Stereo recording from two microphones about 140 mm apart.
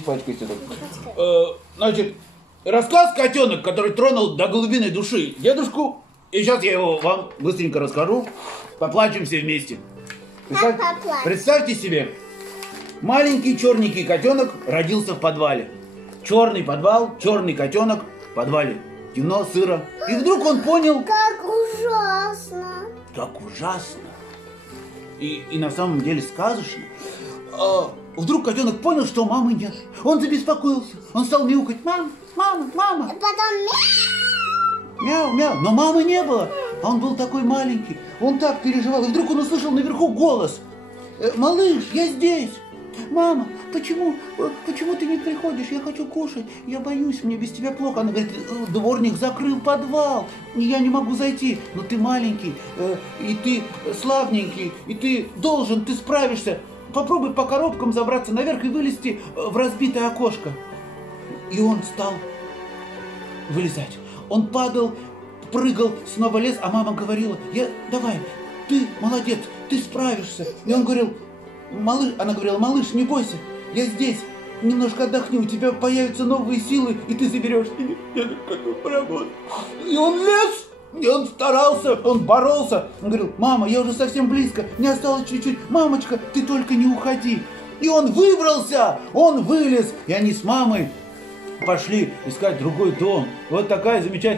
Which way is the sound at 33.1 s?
10° right (ahead or behind).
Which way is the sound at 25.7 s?
10° left (ahead or behind).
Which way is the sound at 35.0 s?
15° left (ahead or behind).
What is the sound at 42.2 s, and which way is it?
Speech, 15° left (ahead or behind).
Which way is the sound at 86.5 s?
15° left (ahead or behind).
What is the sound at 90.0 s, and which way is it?
Speech, 15° left (ahead or behind).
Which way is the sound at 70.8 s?
10° left (ahead or behind).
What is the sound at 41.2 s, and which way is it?
Speech, 25° left (ahead or behind).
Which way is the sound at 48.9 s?
15° left (ahead or behind).